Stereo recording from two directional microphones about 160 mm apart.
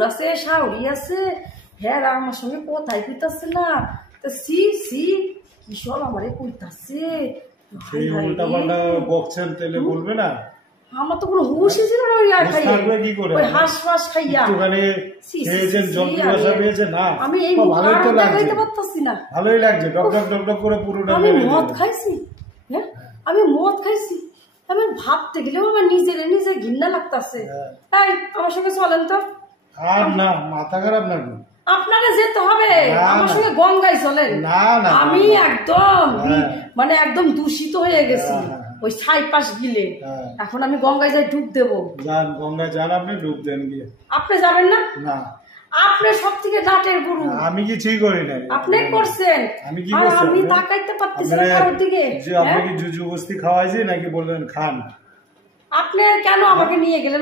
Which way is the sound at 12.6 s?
30° right (ahead or behind).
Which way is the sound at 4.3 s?
25° left (ahead or behind).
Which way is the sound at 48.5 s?
30° left (ahead or behind).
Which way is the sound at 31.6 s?
30° left (ahead or behind).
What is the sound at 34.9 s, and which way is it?
A woman's voice, 40° left (ahead or behind).